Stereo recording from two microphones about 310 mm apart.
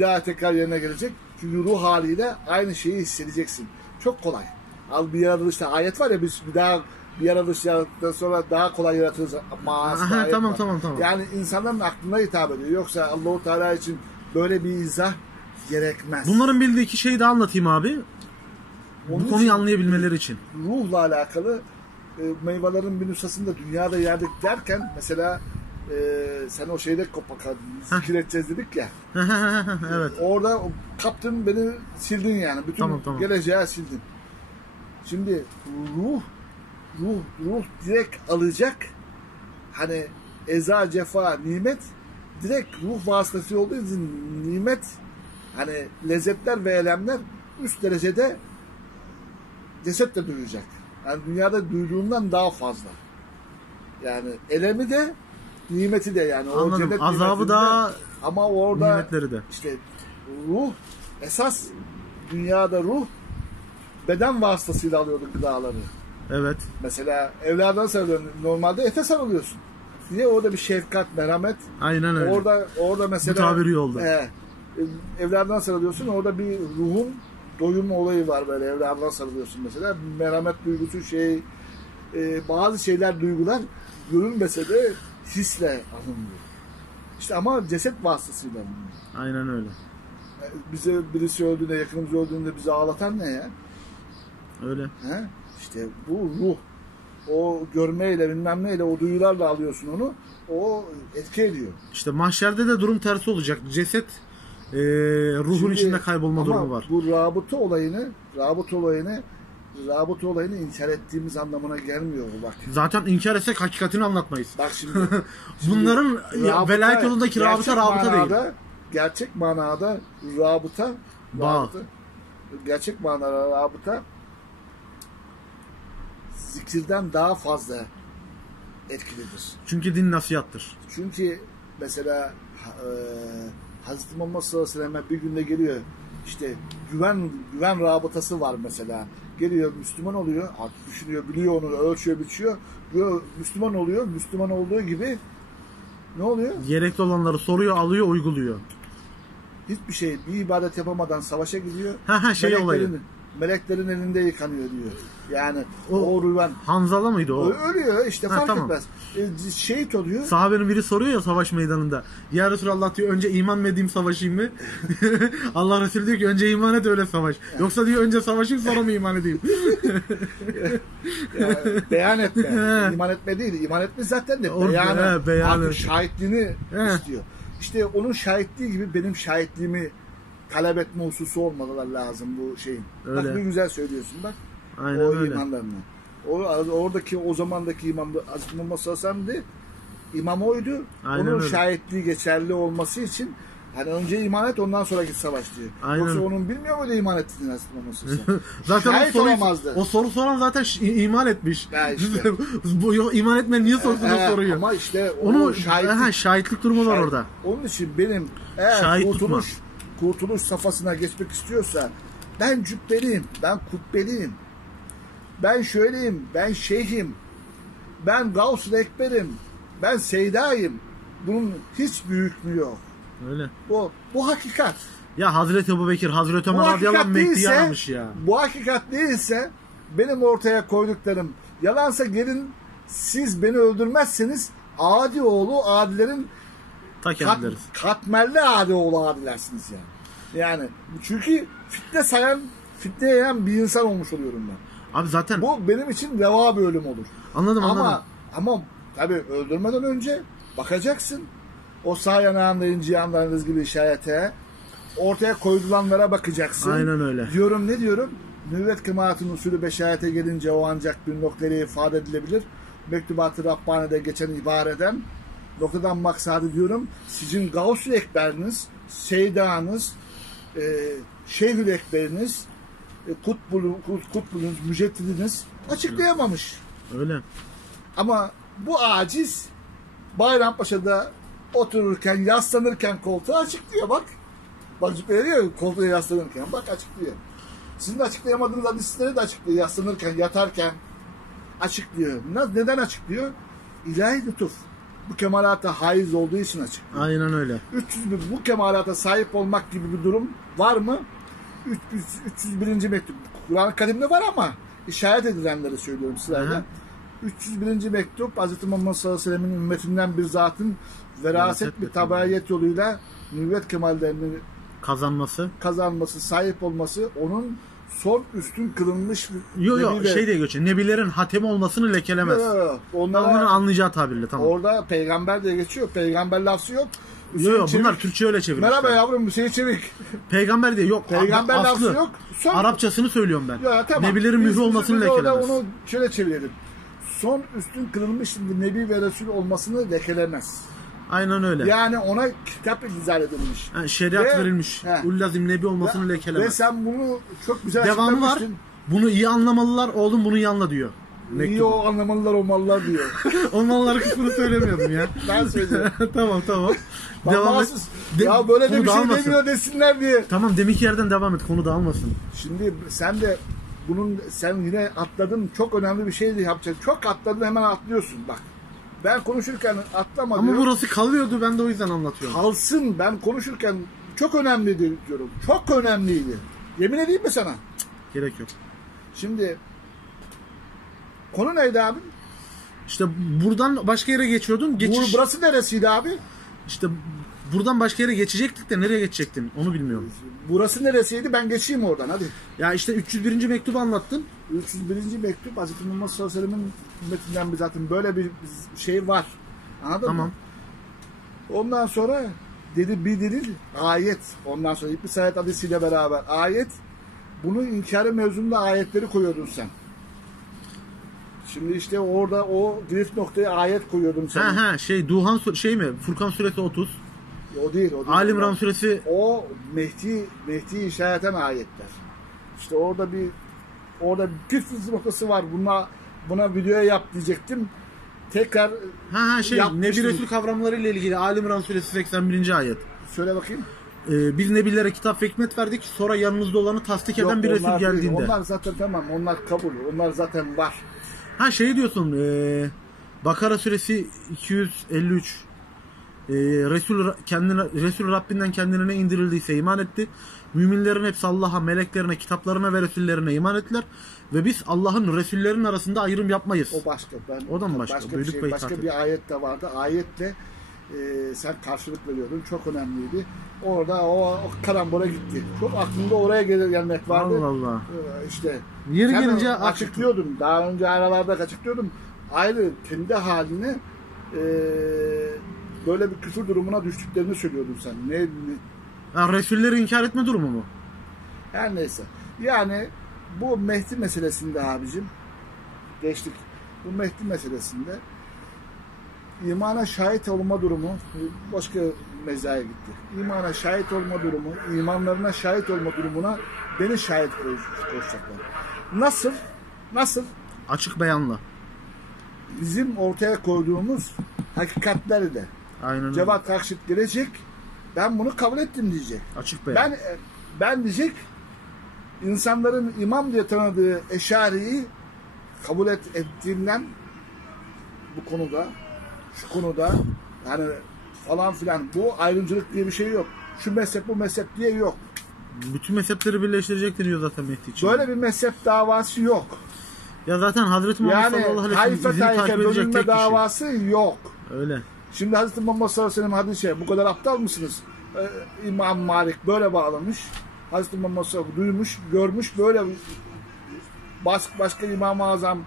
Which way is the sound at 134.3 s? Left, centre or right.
Centre.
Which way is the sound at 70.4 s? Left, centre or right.
Centre.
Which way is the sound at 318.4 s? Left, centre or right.
Centre.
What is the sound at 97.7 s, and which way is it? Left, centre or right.
Speech, centre.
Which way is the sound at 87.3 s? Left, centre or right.
Centre.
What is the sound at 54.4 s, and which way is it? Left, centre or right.
Speech, centre.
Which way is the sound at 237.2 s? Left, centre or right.
Centre.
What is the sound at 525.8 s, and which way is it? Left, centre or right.
Speech, centre.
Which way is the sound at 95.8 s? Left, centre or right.
Centre.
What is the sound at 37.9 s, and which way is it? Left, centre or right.
A man's voice, centre.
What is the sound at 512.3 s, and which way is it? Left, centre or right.
A man's voice, centre.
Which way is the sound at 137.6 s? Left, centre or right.
Centre.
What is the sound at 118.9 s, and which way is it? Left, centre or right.
Speech, centre.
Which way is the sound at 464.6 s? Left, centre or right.
Centre.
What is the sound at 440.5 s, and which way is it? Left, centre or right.
A man's voice, centre.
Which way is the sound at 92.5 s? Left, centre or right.
Centre.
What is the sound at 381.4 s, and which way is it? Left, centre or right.
Speech, centre.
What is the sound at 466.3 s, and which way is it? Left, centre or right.
A man's voice, centre.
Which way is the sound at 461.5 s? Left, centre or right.
Centre.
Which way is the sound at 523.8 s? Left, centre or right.
Centre.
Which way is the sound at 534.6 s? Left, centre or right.
Centre.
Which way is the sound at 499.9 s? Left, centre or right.
Centre.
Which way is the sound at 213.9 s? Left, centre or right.
Centre.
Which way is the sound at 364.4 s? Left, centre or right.
Centre.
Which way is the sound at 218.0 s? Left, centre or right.
Centre.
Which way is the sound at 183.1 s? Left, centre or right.
Centre.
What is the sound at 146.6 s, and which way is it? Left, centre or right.
Speech, centre.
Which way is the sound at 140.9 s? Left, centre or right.
Centre.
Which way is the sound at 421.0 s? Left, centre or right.
Centre.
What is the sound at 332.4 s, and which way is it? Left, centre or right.
Speech, centre.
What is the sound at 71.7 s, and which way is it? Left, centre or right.
Speech, centre.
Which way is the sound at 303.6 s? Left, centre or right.
Centre.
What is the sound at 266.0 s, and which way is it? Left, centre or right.
Speech, centre.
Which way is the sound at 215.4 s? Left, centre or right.
Centre.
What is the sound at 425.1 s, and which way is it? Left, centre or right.
Speech, centre.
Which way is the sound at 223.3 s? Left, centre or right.
Centre.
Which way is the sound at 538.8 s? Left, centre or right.
Centre.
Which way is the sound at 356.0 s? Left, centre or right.
Centre.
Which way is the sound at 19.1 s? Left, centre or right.
Centre.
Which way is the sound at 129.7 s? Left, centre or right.
Centre.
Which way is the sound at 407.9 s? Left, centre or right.
Centre.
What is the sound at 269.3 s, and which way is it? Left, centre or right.
Speech, centre.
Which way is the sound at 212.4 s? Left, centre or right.
Centre.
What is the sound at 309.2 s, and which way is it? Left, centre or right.
Speech, centre.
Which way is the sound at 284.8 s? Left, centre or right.
Centre.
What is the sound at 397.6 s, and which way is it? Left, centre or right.
Speech, centre.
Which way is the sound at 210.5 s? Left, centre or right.
Centre.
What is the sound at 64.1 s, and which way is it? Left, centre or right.
Speech, centre.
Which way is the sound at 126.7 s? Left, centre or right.
Centre.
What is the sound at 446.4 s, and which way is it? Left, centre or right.
A man's voice, centre.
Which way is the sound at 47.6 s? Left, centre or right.
Centre.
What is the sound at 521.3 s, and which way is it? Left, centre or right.
A man's voice, centre.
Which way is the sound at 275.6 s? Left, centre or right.
Centre.